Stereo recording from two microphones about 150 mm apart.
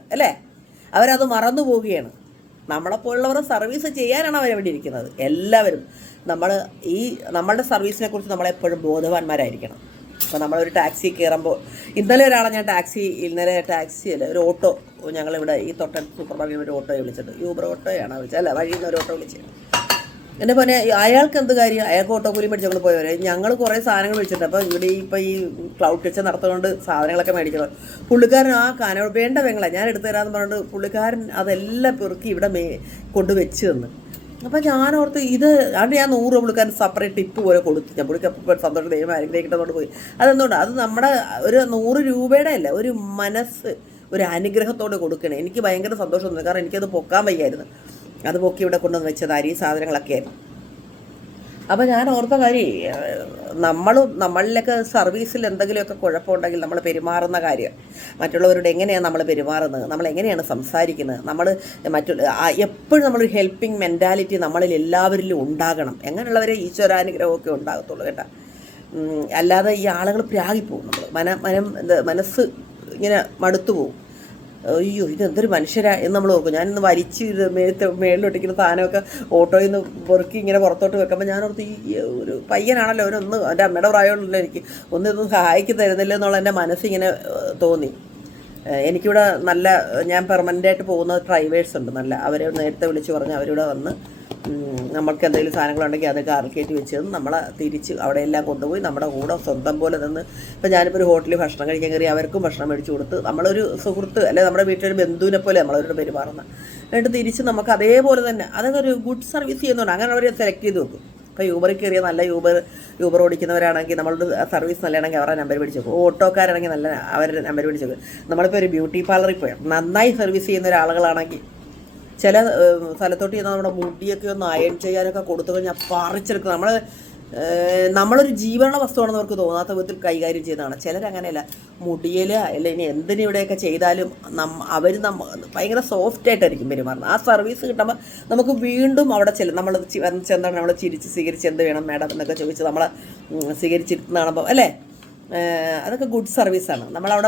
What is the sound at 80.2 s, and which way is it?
Speech, 15° right (ahead or behind).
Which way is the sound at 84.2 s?
20° right (ahead or behind).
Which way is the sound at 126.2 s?
15° right (ahead or behind).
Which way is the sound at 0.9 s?
15° right (ahead or behind).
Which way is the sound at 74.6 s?
15° right (ahead or behind).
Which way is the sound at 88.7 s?
15° right (ahead or behind).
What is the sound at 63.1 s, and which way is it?
Speech, 15° right (ahead or behind).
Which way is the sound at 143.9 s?
15° right (ahead or behind).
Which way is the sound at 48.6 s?
10° right (ahead or behind).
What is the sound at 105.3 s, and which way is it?
Speech, 15° right (ahead or behind).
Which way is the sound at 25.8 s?
15° right (ahead or behind).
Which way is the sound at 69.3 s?
10° right (ahead or behind).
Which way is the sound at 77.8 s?
15° right (ahead or behind).